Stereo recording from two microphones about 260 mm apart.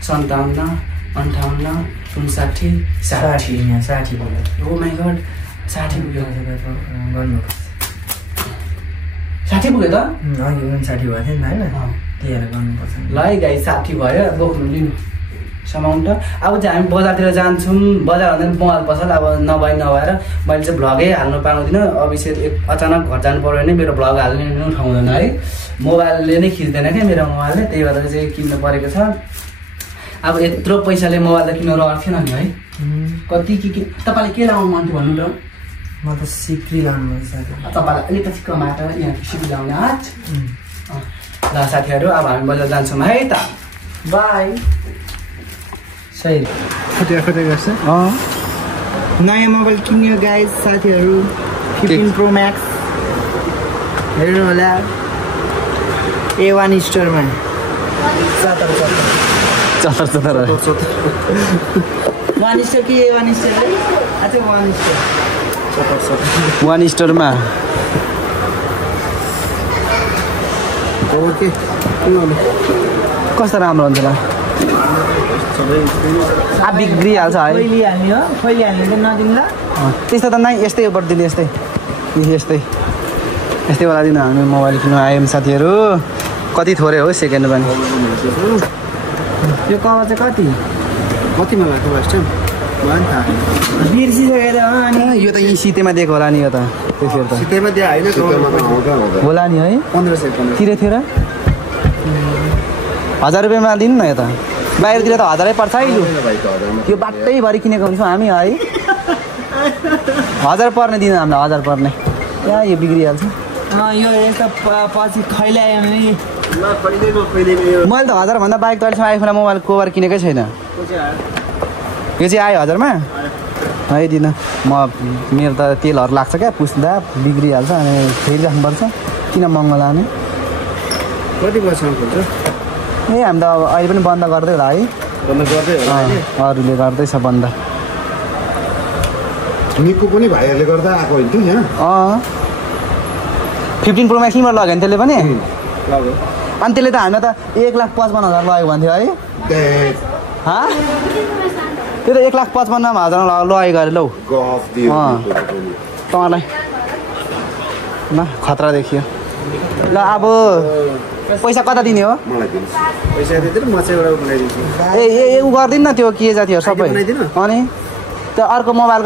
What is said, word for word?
सन्ताउन्न अन्ठाउन्न उन्साठी साठी यहाँ साठी भयो। ओ माई गड साठी पुग्यो गर्नु साठी पुग्यो त अघि उन्साठी भएको थियो नि होइन त्यही भएर गर्नुपर्छ ल है गाई साठी भयो बोक्नु लिनु समाउन्ट। अब चाहिँ हामी बजारतिर जान्छौँ बजार भन्दा पनि पहल पसल अब नभए नभएर मैले चाहिँ भ्लगै हाल्नु पाउँदिनँ अभिषेक अचानक घर जानु पऱ्यो भने मेरो भ्लग हाल्ने उठाउँदैन है मोबाइलले नै खिच्दैन क्या मेरो मोबाइलले त्यही भएर चाहिँ किन्नु परेको छ। अब यत्रो पैसाले मोबाइल त किन्नु रहर थिएन नि है कति के के तपाईँले के लाउनु मन थियो भन्नु त म त सिक्री लाउनु मन छ तपाईँलाई अलिकति कमाएर यहाँ सिक्री लाउने आज ल साथीहरू अब हामी बजार जान्छौँ है त बाई। सही खोटे खोटे गर्छ अँ नयाँ मोबाइल किन्यो गाइज साथीहरू फिफ्टिन प्रो म्याक्स हेर्नु होला ए वान स्टोरमा चतर चतर चतर चतर वान स्टोर कि ए वान स्टोर है अझै वान स्टोर चतर चतर वान स्टोरमा ओके कस्तो राम्रो हुन्छ ल अब बिग्रिहाल्छ है खोइलिहाल्ने हो खोइलिहाल्ने चाहिँ नदिनु ल त्यस्तो त नै यस्तै उपट दिने यस्तै यस्तै यस्तै वाला दिन हामी मोबाइल किन्नु आयौँ साथीहरू कति थोरै हो सेकेन्ड पनि यो कभर चाहिँ कति कतिमा भएको फर्स्ट टाइम बिर्सिसकेर अनि यो त यी सितेमा दिएको होला नि यो त त्यसरी त सितेमा दिए होइन होला नि है पन्ध्र सय तिरे थियो र हजार रुपियाँमा दिनु न यो त बाहिरतिर त हजारै पर्छ है यो बाटैभरि किनेको हुन्छौँ हामी है हजार पर्ने दिन हामीलाई हजार पर्ने त्यहाँ यो बिग्रिहाल्छ यो यस्तो पछि खैलायो भने मैले त हजारभन्दा बाइक त अहिलेसम्म आइफोन मोबाइल कभर किनेकै छैन यो चाहिँ आयो हजारमा है दिन म मेरो त तेलहरू लाग्छ क्या पुस्दा बिग्रिहाल्छ अनि फेरि राख्नुपर्छ किन महँगो लाने कति वर्षमा खोल्छ ए हामी त अब अहिले पनि बन्द गर्दै होला है बन्द गर्दै होला अरूले गर्दैछ बन्द निको पनि भाइहरूले गर्दा आएको होइन थियो यहाँ अँ फिफ्टिन प्रो म्याक्स निबाट लाग्यो नि त्यसले पनि लाग्यो अनि त्यसले त हामीलाई त एक लाख पचपन्न हजार लाग्यो भन्थ्यो है त्यो त एक लाख पचपन्न हजार लगेको अरे लौ तपाईँलाई ल खतरा देखियो ल अब पैसा कता दिने हो पैसा म चाहिँ एउटा बनाइदिन्छु ए ए उ गर्दिन न त्यो के जातिहरू सबै अनि त्यो अर्को मोबाइल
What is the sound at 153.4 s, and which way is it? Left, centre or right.
A man's voice, centre.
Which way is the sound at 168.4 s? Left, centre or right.
Centre.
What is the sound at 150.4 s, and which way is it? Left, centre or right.
A man's voice, left.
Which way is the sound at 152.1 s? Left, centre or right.
Centre.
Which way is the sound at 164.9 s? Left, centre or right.
Centre.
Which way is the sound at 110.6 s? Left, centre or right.
Centre.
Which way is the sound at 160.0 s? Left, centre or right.
Centre.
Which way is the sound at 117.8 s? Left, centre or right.
Centre.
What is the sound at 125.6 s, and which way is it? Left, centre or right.
Speech, centre.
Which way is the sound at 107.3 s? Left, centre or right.
Centre.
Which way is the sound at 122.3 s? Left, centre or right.
Centre.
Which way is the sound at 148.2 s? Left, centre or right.
Centre.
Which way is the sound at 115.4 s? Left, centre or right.
Right.